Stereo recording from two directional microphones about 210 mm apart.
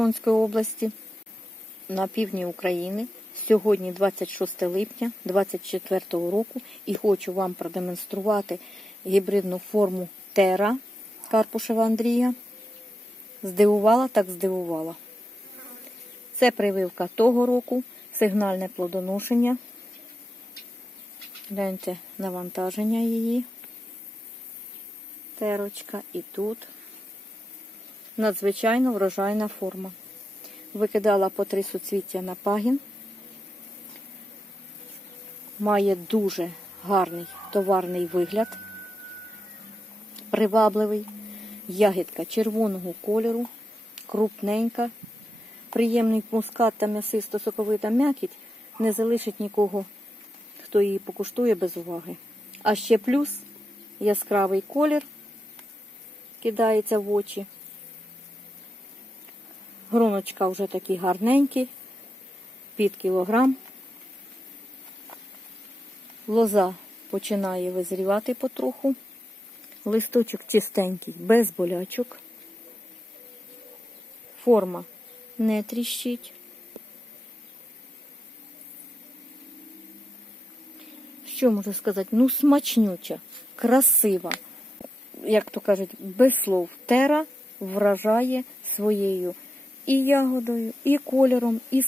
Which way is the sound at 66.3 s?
Centre (ahead or behind).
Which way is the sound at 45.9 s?
5° right (ahead or behind).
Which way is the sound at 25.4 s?
10° right (ahead or behind).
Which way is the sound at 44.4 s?
5° right (ahead or behind).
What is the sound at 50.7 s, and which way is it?
Speech, 10° right (ahead or behind).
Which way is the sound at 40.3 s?
Centre (ahead or behind).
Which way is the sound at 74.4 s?
5° left (ahead or behind).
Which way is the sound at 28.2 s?
5° right (ahead or behind).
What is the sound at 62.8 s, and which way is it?
Speech, 10° right (ahead or behind).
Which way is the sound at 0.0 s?
Centre (ahead or behind).